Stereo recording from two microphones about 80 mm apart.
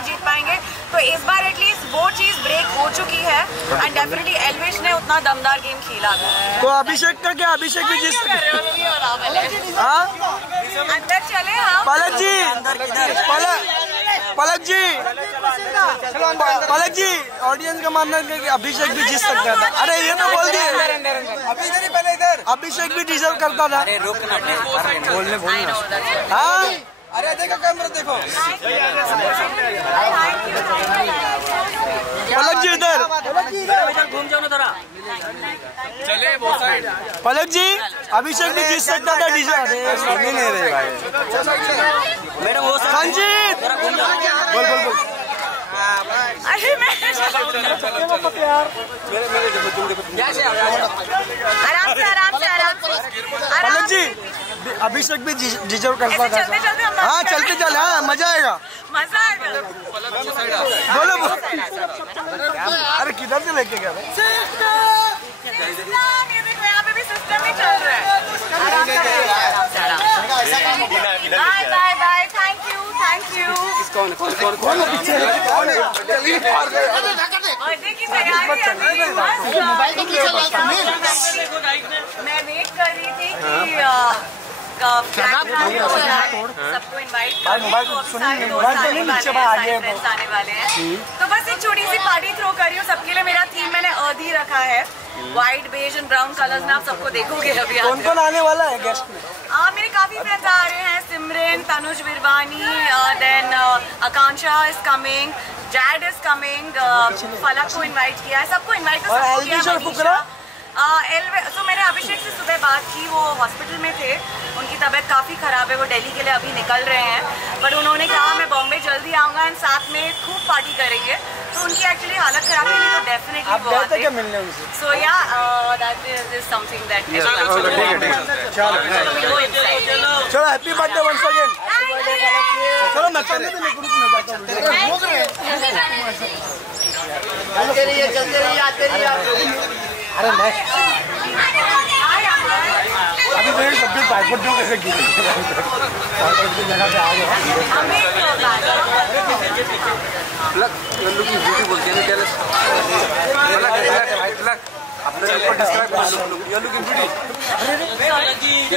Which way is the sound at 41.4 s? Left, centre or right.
Right.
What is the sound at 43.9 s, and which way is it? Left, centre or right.
Speech, right.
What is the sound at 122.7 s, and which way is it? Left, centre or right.
Speech, centre.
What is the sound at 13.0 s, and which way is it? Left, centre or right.
Speech, left.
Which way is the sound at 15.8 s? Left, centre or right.
Right.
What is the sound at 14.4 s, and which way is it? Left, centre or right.
A man's voice, centre.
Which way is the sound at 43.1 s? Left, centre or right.
Centre.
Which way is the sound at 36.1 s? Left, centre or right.
Right.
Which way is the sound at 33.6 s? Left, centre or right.
Left.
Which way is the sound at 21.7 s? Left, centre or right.
Left.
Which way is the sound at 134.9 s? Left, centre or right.
Left.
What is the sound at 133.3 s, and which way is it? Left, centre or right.
Speech, centre.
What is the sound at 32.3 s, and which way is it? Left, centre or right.
Speech, centre.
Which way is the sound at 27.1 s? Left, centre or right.
Left.